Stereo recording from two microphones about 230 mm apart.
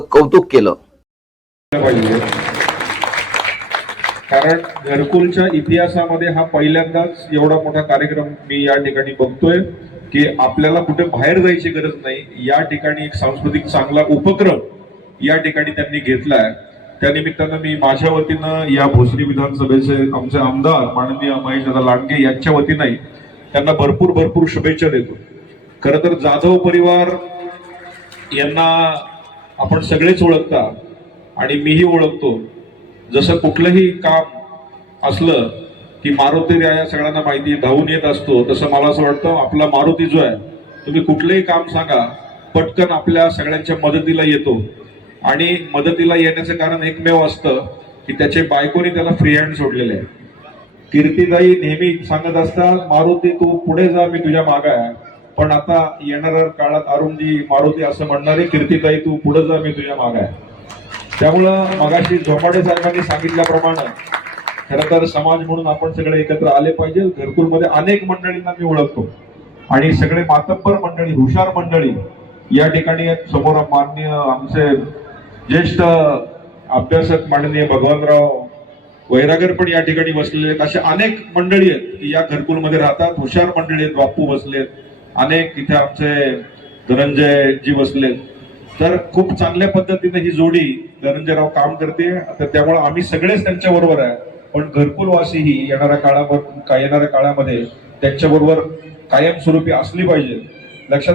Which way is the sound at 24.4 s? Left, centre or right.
Right.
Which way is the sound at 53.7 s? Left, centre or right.
Right.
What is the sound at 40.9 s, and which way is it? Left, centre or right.
A man's voice, right.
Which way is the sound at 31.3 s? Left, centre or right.
Right.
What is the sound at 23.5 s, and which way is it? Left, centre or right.
A man's voice, right.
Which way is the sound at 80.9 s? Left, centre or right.
Right.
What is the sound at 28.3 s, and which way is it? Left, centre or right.
A man's voice, right.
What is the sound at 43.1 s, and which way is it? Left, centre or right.
A man's voice, right.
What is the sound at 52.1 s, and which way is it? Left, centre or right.
Speech, right.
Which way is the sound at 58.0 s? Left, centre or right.
Right.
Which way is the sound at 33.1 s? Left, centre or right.
Right.